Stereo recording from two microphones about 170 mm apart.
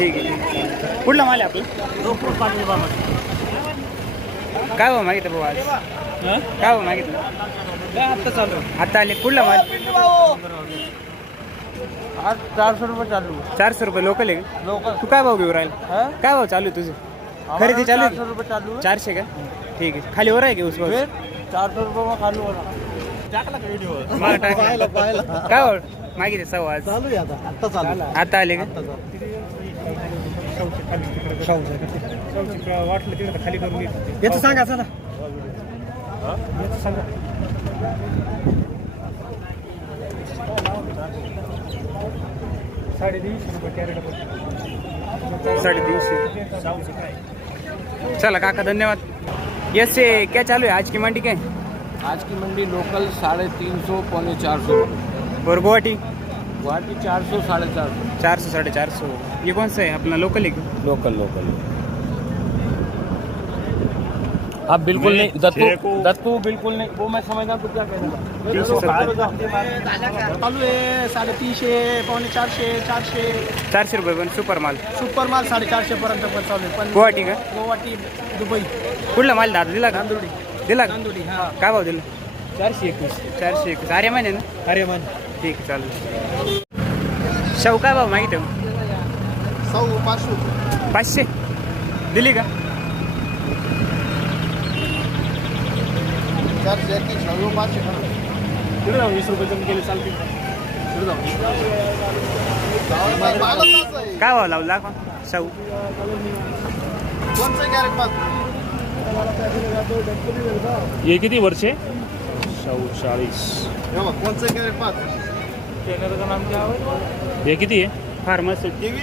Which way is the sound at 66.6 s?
40° right (ahead or behind).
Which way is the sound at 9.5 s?
45° left (ahead or behind).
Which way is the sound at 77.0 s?
15° right (ahead or behind).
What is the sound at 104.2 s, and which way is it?
Speech, 15° right (ahead or behind).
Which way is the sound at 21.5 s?
35° right (ahead or behind).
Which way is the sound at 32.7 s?
60° right (ahead or behind).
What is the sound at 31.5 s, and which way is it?
Speech, 60° right (ahead or behind).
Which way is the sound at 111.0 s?
40° left (ahead or behind).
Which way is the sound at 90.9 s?
15° right (ahead or behind).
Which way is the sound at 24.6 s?
45° left (ahead or behind).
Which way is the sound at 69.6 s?
85° right.